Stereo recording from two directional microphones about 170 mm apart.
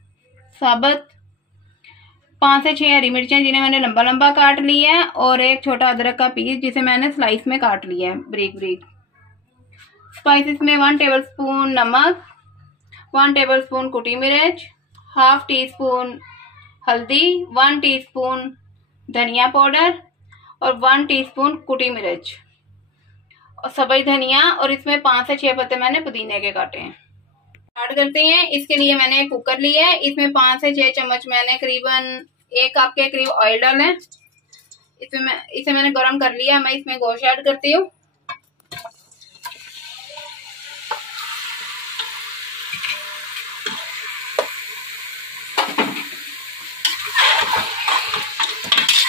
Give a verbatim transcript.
साबुत पाँच से छह हरी मिर्चें जिन्हें मैंने लंबा लंबा काट लिया है, और एक छोटा अदरक का पीस जिसे मैंने स्लाइस में काट लिया है ब्रीक ब्रीक। स्पाइसेस में वन टेबलस्पून नमक, वन टेबलस्पून कुटी मिर्च, हाफ टी स्पून हल्दी, वन टीस्पून धनिया पाउडर और वन टीस्पून कुटी मिर्च और सब्ज धनिया, और इसमें पांच से छह पत्ते मैंने पुदीने के काटे हैं। स्टार्ट करते हैं। इसके लिए मैंने कुकर लिया है, इसमें पांच से छह चम्मच मैंने करीबन एक कप के करीब ऑयल डाला है। इसमें मैं इसे मैंने गरम कर लिया। मैं इसमें गोश्त ऐड करती हूँ।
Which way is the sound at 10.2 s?
35° left (ahead or behind).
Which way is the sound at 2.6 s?
35° left (ahead or behind).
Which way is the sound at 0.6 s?
35° left (ahead or behind).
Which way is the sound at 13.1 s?
30° left (ahead or behind).